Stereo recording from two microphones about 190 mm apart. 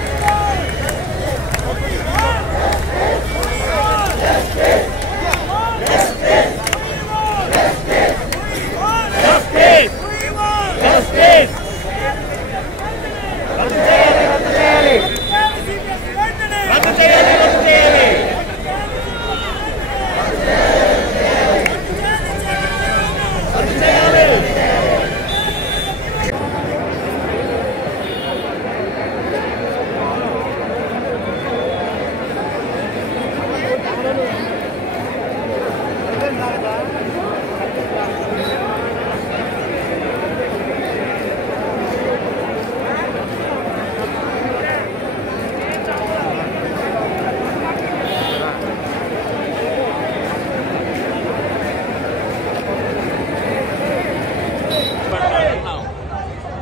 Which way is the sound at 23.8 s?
25° left (ahead or behind).